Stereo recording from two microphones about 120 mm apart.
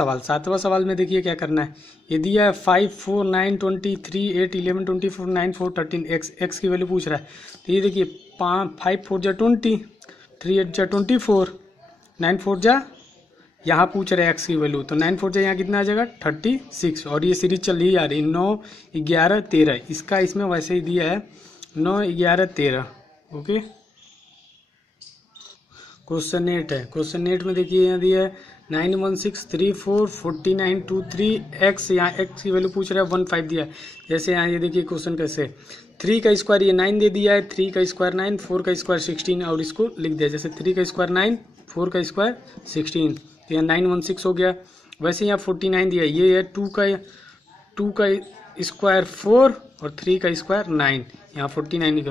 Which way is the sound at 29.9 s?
20° left (ahead or behind).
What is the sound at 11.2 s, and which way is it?
Speech, 20° left (ahead or behind).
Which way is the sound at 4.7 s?
15° left (ahead or behind).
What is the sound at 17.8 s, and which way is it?
Speech, centre (ahead or behind).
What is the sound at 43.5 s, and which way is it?
A man's voice, 5° left (ahead or behind).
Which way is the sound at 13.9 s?
5° left (ahead or behind).